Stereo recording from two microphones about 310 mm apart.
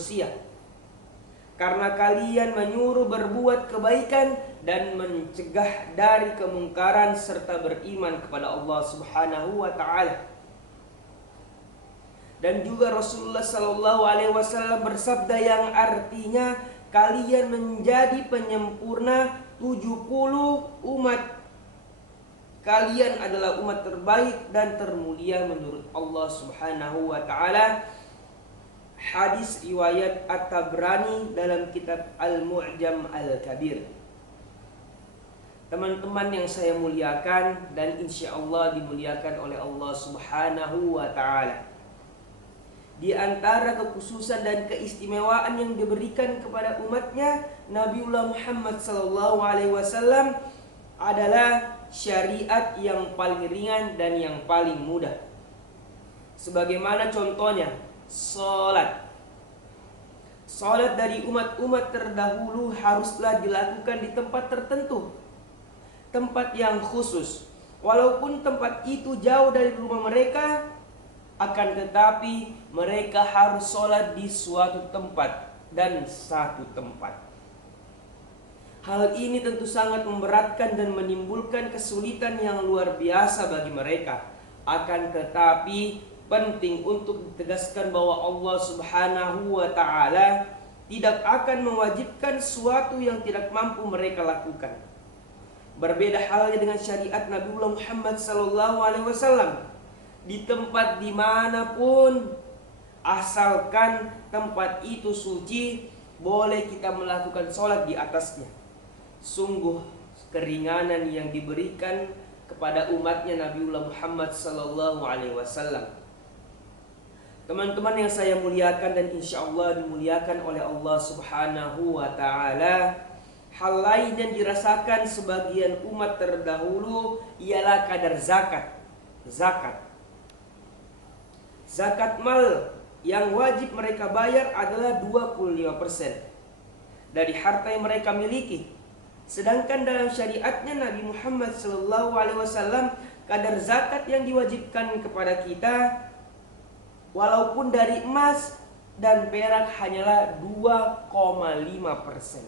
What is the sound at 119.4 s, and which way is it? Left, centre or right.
A man's voice, centre.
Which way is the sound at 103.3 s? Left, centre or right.
Centre.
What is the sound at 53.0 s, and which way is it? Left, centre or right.
A man's voice, left.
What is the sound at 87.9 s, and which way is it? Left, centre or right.
A man's voice, left.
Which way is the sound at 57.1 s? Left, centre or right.
Centre.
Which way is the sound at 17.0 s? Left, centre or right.
Centre.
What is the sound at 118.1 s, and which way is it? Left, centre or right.
A man's voice, centre.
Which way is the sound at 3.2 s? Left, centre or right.
Centre.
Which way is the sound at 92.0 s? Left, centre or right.
Centre.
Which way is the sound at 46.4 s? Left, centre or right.
Centre.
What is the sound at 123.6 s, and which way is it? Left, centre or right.
A man's voice, centre.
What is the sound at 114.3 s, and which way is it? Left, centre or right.
A man's voice, centre.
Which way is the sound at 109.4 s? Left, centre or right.
Left.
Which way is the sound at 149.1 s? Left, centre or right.
Centre.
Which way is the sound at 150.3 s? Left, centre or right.
Left.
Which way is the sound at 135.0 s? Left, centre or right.
Centre.